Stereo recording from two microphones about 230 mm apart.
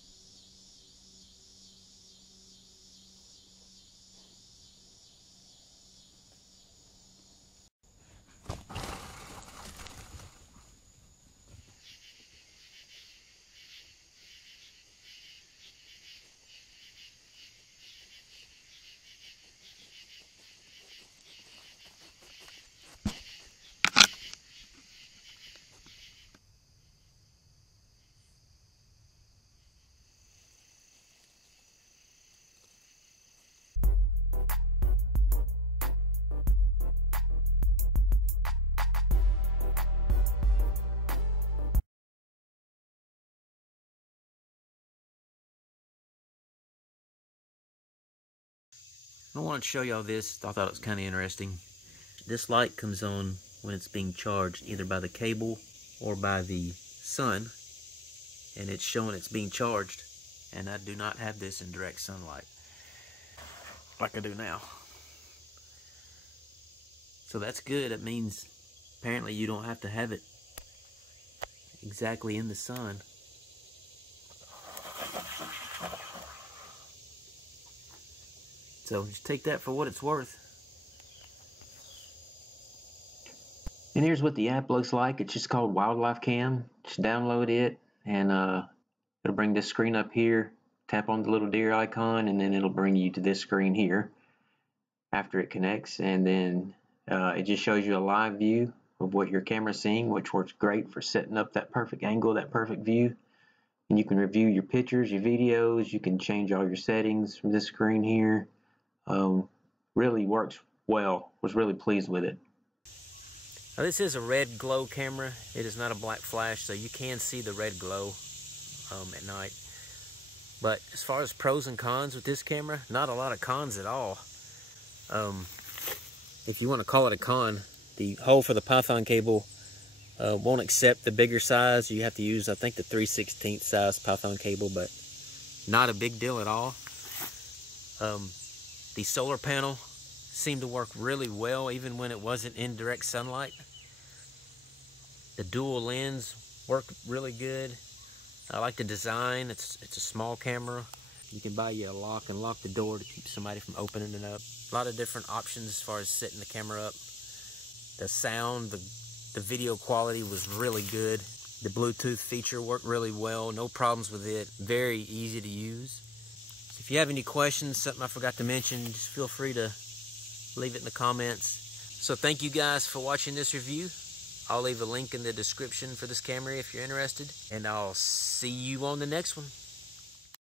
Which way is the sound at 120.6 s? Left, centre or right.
Centre.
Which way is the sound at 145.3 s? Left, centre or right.
Centre.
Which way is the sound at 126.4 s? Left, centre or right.
Centre.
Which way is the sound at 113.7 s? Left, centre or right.
Centre.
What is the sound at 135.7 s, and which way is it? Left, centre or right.
Speech, centre.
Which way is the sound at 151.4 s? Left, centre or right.
Centre.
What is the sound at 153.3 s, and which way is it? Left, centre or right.
Speech, centre.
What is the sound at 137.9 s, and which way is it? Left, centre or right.
Speech, centre.